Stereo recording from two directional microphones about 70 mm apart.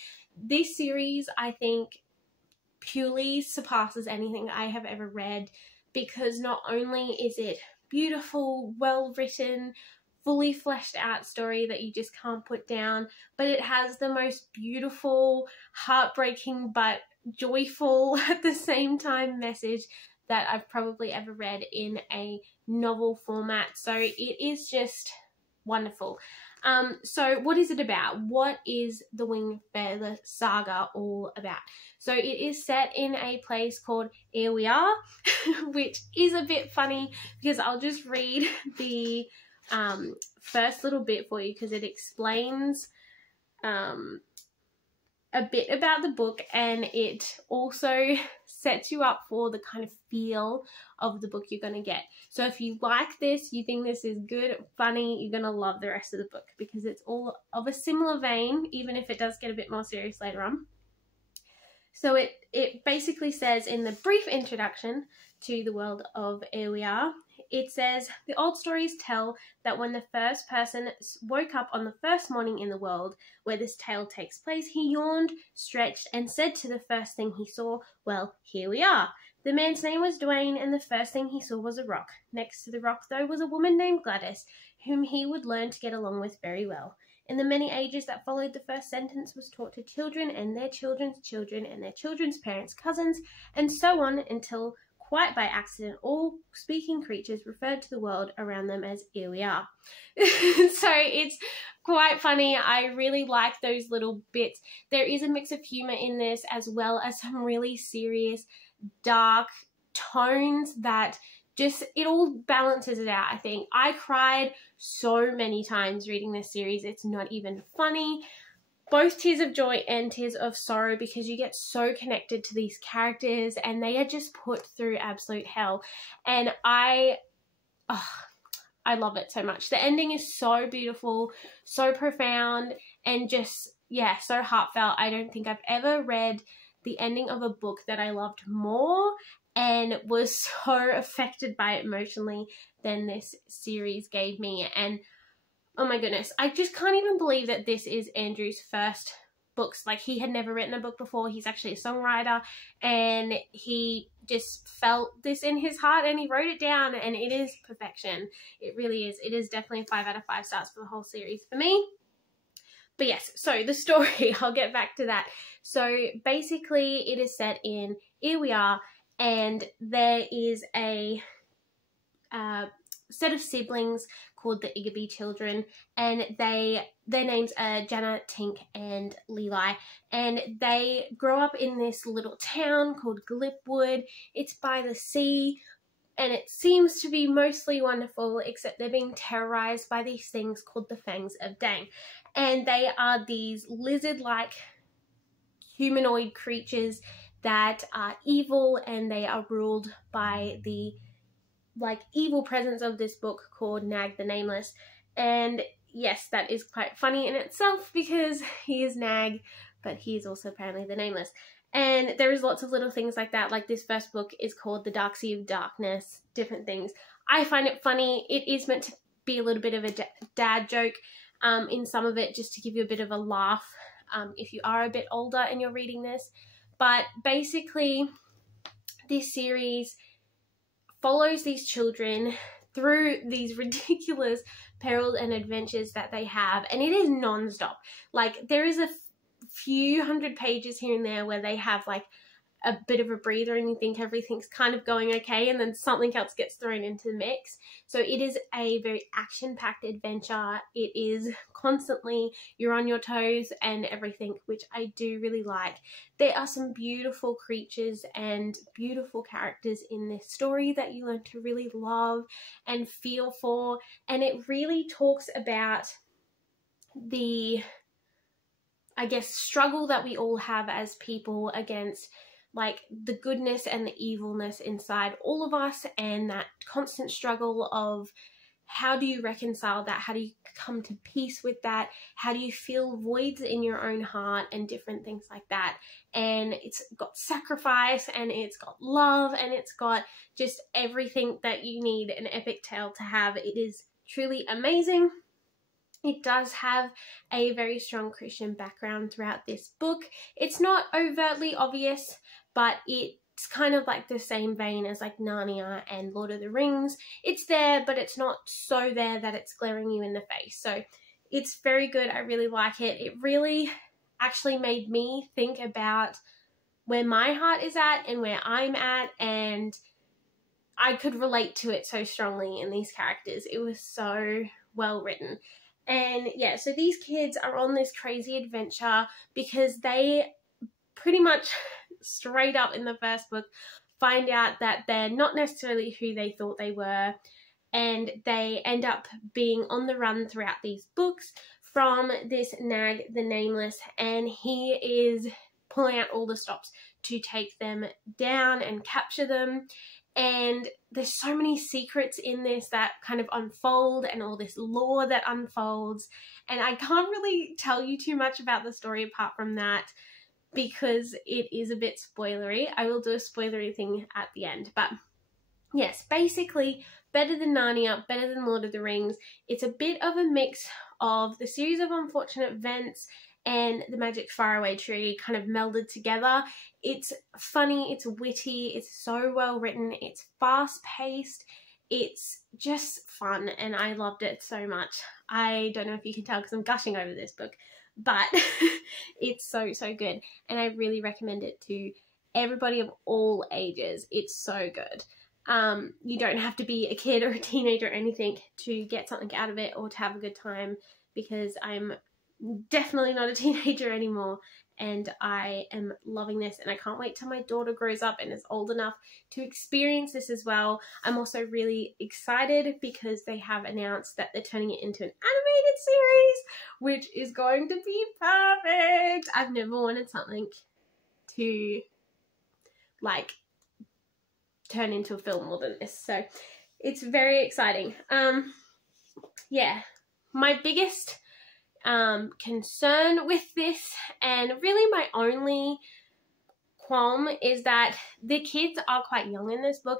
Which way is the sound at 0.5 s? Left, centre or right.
Left.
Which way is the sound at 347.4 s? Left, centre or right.
Left.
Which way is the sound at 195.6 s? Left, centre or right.
Left.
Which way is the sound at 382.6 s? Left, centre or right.
Left.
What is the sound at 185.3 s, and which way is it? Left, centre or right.
A woman's voice, left.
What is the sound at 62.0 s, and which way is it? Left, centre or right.
Speech, left.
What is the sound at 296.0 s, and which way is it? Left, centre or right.
A woman's voice, left.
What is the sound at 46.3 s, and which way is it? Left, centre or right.
Speech, left.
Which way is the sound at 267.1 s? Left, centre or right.
Left.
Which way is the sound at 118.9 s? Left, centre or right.
Centre.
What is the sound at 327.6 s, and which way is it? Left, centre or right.
A woman's voice, left.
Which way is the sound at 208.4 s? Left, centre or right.
Left.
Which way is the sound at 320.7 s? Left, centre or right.
Left.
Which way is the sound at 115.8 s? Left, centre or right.
Centre.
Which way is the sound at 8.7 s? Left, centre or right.
Left.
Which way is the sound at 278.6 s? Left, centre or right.
Left.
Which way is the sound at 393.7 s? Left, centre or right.
Left.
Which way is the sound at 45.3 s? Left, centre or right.
Left.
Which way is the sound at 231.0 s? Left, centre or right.
Left.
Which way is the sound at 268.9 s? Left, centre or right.
Centre.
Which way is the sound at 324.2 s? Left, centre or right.
Left.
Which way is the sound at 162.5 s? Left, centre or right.
Left.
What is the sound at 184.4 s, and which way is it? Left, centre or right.
A woman's voice, left.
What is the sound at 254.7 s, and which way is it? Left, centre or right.
A woman's voice, left.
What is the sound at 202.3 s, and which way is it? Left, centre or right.
A woman's voice, left.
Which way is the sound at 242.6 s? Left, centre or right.
Left.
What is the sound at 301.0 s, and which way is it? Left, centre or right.
A woman's voice, left.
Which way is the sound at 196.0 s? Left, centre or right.
Left.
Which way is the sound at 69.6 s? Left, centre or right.
Left.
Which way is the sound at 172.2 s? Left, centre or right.
Left.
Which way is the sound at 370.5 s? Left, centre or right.
Centre.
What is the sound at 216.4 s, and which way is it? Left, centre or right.
Speech, left.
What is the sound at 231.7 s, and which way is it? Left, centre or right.
A woman's voice, left.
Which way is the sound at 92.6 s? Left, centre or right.
Left.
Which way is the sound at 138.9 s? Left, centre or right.
Left.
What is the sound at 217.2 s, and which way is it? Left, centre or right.
A woman's voice, centre.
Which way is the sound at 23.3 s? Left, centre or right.
Left.